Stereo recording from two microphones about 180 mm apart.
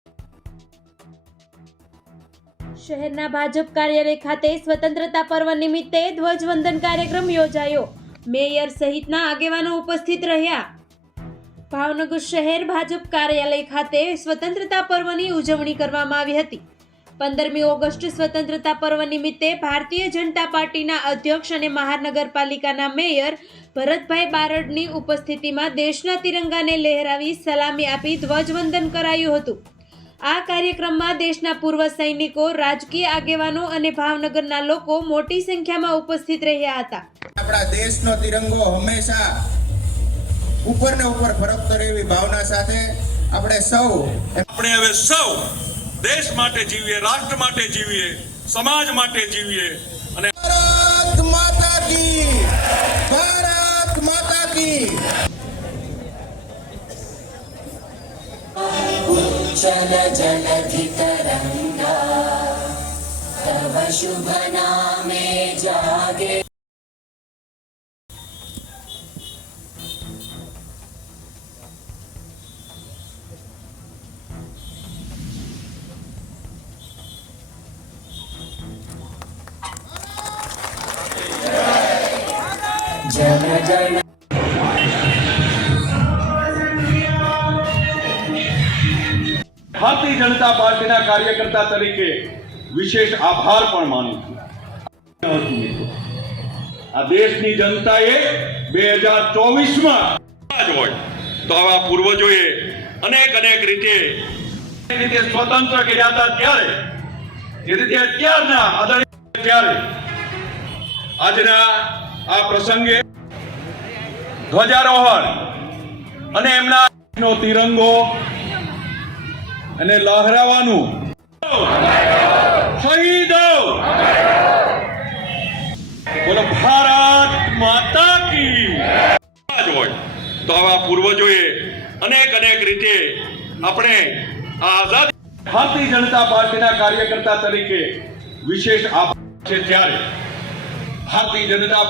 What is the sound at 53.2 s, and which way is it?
Music, 60° right (ahead or behind).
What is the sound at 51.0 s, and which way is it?
Music, 30° right (ahead or behind).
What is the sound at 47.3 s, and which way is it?
A man's voice, centre (ahead or behind).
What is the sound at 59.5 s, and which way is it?
Music, 40° right (ahead or behind).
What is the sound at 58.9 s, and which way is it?
Music, 30° right (ahead or behind).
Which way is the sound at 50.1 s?
10° right (ahead or behind).